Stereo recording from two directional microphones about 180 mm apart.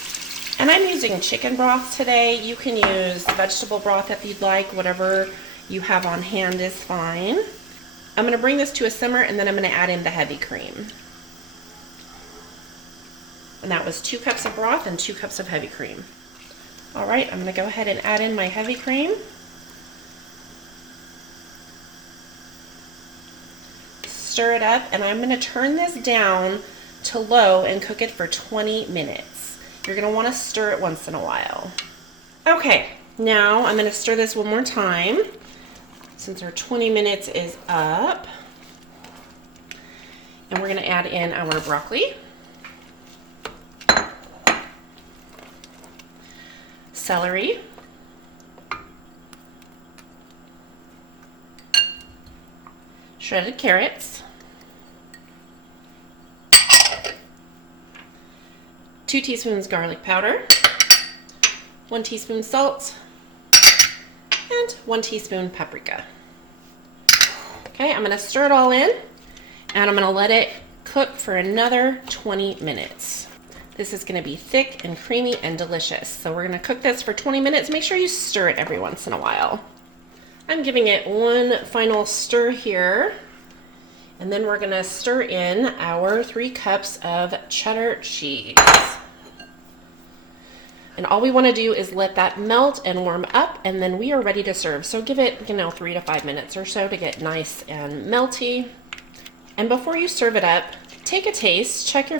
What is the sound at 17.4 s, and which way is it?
Speech, 25° right (ahead or behind).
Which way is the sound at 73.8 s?
25° right (ahead or behind).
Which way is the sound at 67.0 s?
20° right (ahead or behind).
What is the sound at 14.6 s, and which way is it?
Speech, 30° right (ahead or behind).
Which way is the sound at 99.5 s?
25° right (ahead or behind).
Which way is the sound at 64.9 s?
30° right (ahead or behind).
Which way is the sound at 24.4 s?
25° right (ahead or behind).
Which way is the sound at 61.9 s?
30° right (ahead or behind).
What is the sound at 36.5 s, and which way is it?
Speech, 30° right (ahead or behind).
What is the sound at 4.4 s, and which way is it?
Speech, 25° right (ahead or behind).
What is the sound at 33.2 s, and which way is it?
A woman's voice, 30° right (ahead or behind).